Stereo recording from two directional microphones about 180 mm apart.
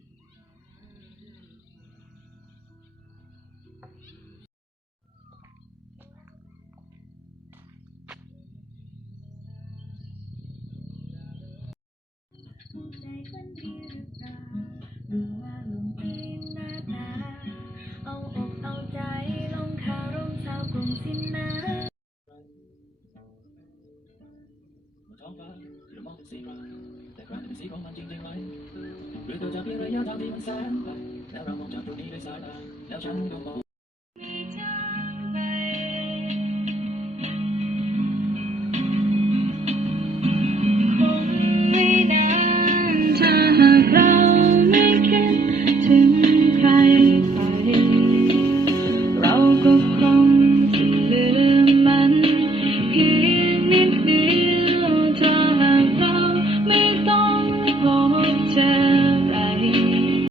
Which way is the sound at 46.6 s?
45° right (ahead or behind).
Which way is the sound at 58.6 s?
30° right (ahead or behind).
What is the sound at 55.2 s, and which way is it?
Music, 30° right (ahead or behind).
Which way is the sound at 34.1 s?
45° right (ahead or behind).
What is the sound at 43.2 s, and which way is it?
Music, 60° right (ahead or behind).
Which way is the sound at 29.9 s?
40° left (ahead or behind).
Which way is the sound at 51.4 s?
30° right (ahead or behind).